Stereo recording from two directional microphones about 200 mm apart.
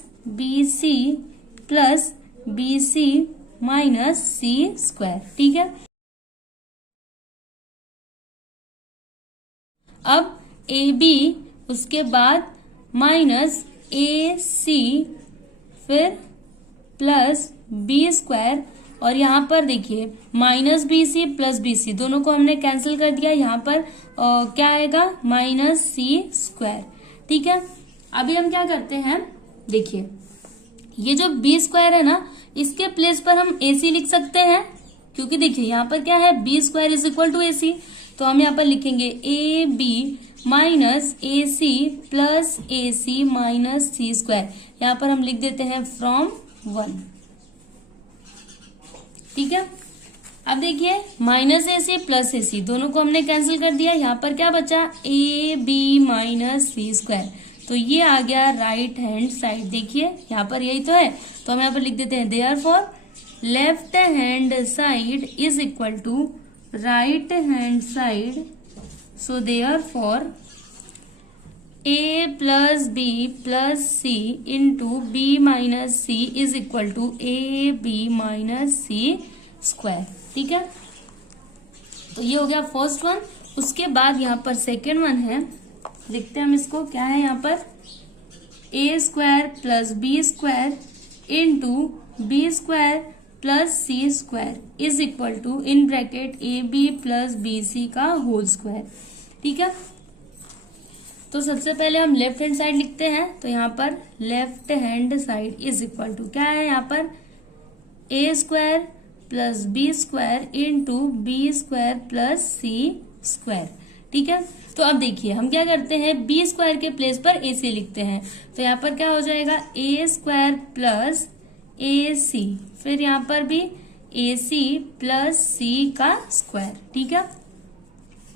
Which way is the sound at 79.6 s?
25° left (ahead or behind).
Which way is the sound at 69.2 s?
40° left (ahead or behind).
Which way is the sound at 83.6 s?
30° left (ahead or behind).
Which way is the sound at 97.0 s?
35° left (ahead or behind).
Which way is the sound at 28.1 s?
20° left (ahead or behind).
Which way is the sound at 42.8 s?
30° left (ahead or behind).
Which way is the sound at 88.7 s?
35° left (ahead or behind).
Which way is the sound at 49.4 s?
30° left (ahead or behind).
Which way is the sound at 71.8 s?
35° left (ahead or behind).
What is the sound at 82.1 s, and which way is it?
A woman's voice, 25° left (ahead or behind).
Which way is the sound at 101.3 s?
30° left (ahead or behind).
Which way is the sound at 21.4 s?
30° left (ahead or behind).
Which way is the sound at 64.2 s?
35° left (ahead or behind).